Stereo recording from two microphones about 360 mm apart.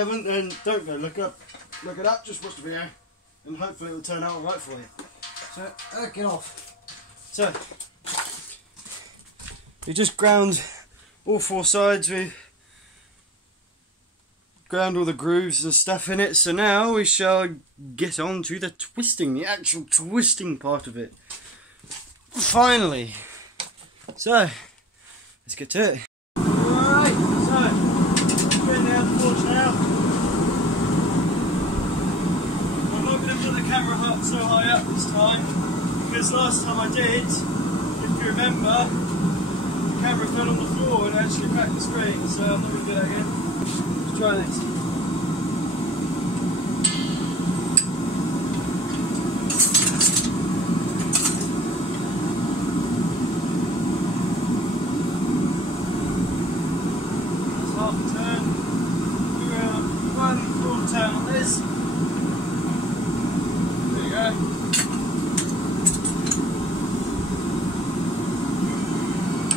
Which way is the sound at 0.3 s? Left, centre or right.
Left.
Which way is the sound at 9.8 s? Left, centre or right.
Centre.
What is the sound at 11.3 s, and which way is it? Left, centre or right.
Speech, centre.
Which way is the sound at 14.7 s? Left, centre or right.
Centre.